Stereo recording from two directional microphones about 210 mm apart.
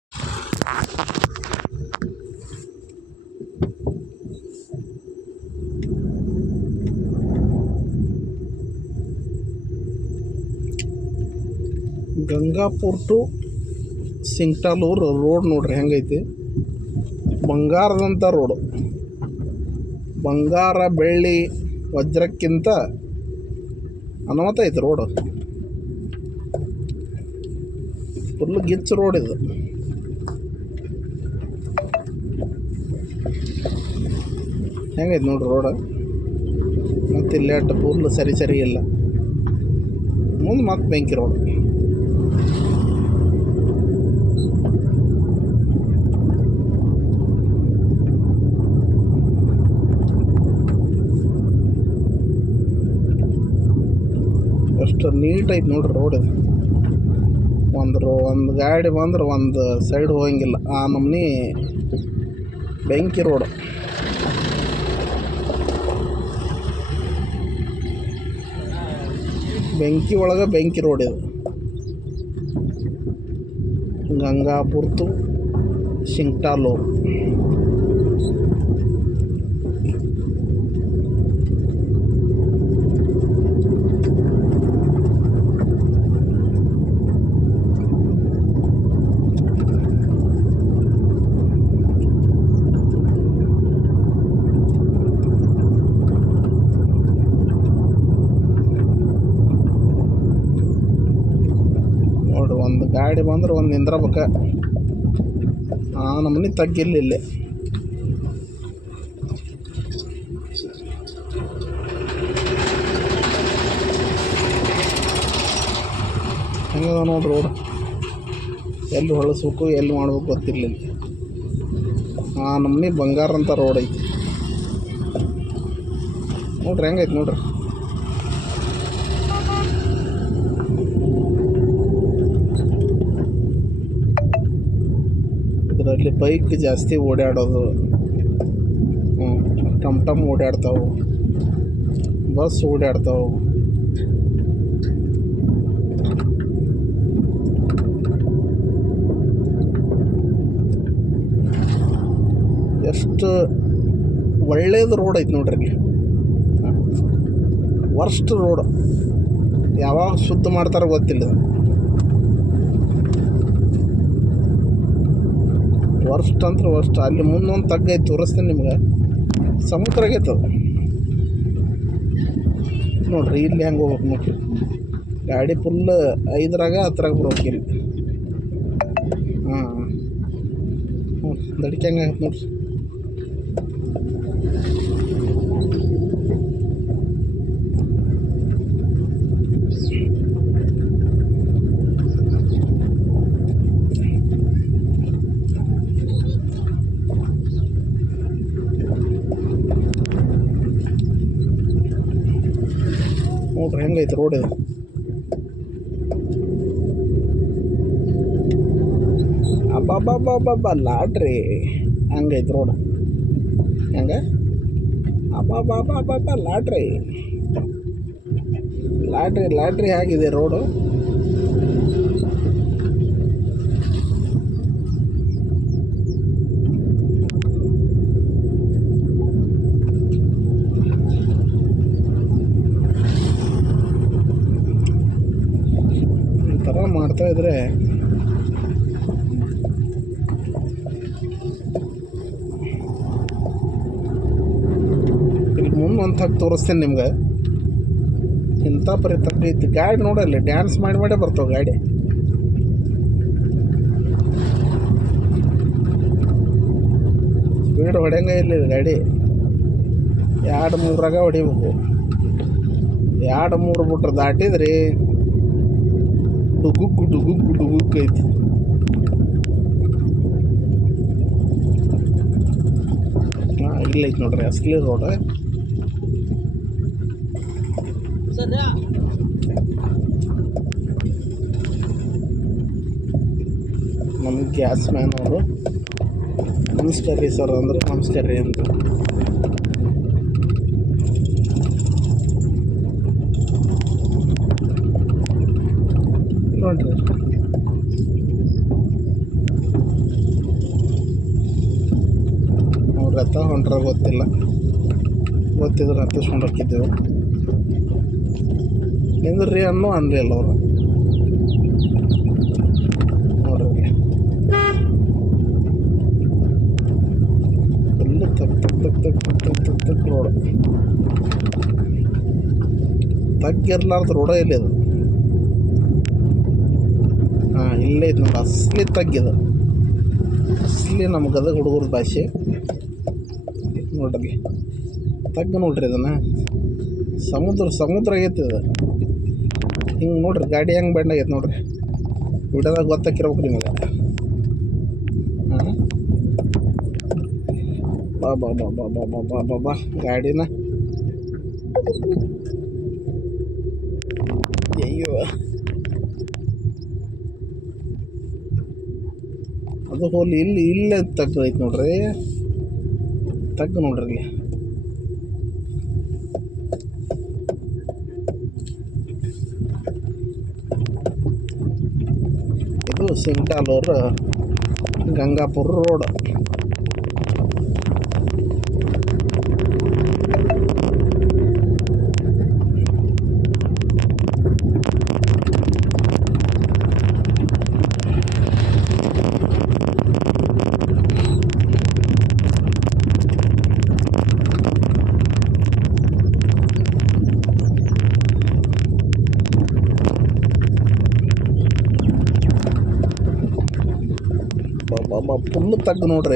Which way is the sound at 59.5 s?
15° right (ahead or behind).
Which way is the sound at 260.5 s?
10° right (ahead or behind).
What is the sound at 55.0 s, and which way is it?
Speech, 10° right (ahead or behind).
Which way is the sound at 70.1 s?
15° right (ahead or behind).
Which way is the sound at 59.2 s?
Centre (ahead or behind).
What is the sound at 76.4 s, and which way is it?
Speech, 10° right (ahead or behind).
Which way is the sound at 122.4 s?
5° right (ahead or behind).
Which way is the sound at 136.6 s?
10° right (ahead or behind).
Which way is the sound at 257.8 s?
5° right (ahead or behind).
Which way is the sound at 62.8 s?
10° right (ahead or behind).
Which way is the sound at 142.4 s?
5° right (ahead or behind).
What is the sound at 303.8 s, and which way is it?
Speech, 15° right (ahead or behind).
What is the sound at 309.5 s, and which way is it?
Speech, 10° right (ahead or behind).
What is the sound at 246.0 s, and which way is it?
Speech, 5° right (ahead or behind).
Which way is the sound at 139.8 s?
5° right (ahead or behind).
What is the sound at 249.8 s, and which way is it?
Speech, 5° right (ahead or behind).